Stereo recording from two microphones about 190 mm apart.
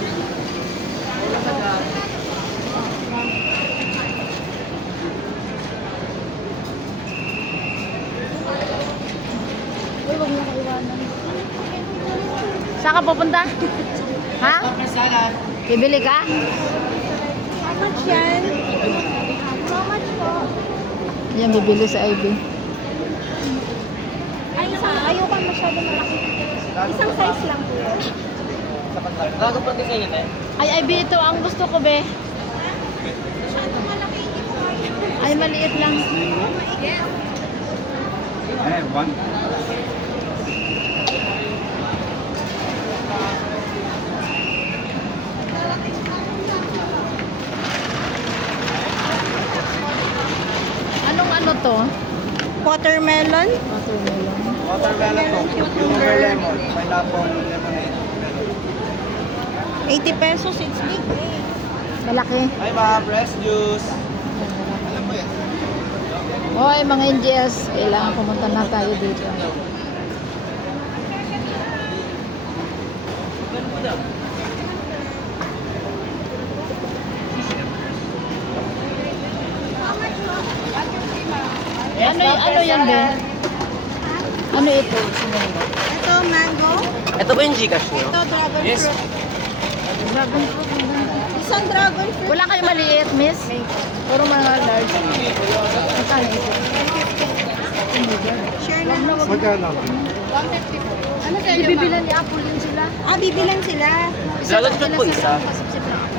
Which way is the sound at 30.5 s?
30° left (ahead or behind).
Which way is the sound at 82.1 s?
35° left (ahead or behind).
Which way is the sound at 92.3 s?
60° left (ahead or behind).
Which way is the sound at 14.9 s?
35° left (ahead or behind).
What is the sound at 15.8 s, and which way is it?
Speech, 45° left (ahead or behind).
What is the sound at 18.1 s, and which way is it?
Speech, 50° right (ahead or behind).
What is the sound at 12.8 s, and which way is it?
Speech, 5° left (ahead or behind).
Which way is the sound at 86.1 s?
60° left (ahead or behind).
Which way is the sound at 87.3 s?
Centre (ahead or behind).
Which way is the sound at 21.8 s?
20° left (ahead or behind).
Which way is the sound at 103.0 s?
30° left (ahead or behind).